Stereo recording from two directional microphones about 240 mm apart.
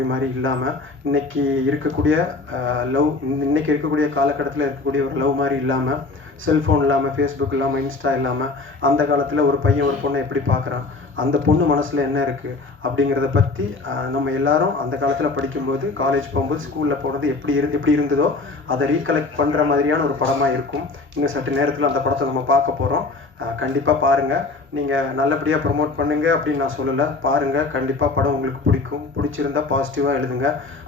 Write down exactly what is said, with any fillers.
மாதிரி இல்லாமல் இன்றைக்கி இருக்கக்கூடிய லவ் இன்றைக்கி இருக்கக்கூடிய காலகட்டத்தில் இருக்கக்கூடிய ஒரு லவ் மாதிரி இல்லாமல், செல்ஃபோன் இல்லாமல், ஃபேஸ்புக் இல்லாமல், இன்ஸ்டா இல்லாமல், அந்த காலத்தில் ஒரு பையன் ஒரு பொண்ணை எப்படி பார்க்குறான், அந்த பொண்ணு மனசில் என்ன இருக்குது அப்படிங்கிறத பற்றி நம்ம எல்லாரும் அந்த காலத்தில் படிக்கும்போது, காலேஜ் போகும்போது, ஸ்கூலில் போனது எப்படி இருந்து எப்படி இருந்ததோ அதை ரீகலெக்ட் பண்ணுற மாதிரியான ஒரு படமாக இருக்கும். இன்னும் சற்று நேரத்தில் அந்த படத்தை நம்ம பார்க்க போகிறோம். கண்டிப்பாக பாருங்கள். நீங்கள் நல்லபடியாக ப்ரமோட் பண்ணுங்கள் அப்படின்னு நான் சொல்லலை, பாருங்கள். கண்டிப்பாக படம் உங்களுக்கு பிடிக்கும். பிடிச்சிருந்தால் பாசிட்டிவாக எழுதுங்க.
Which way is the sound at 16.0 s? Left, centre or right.
Right.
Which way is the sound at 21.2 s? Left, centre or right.
Right.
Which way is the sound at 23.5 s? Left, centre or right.
Right.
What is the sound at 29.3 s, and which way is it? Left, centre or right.
Speech, right.